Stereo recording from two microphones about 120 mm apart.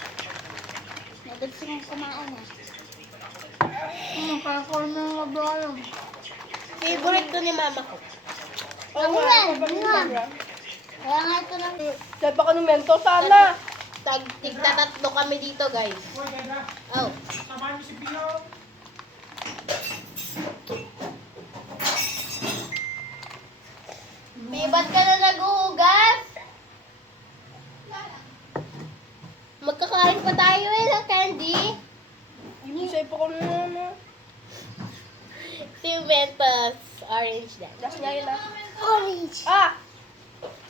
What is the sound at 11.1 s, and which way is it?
A child's voice, 35° left (ahead or behind).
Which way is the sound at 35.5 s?
40° right (ahead or behind).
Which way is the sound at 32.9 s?
Centre (ahead or behind).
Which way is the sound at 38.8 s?
30° left (ahead or behind).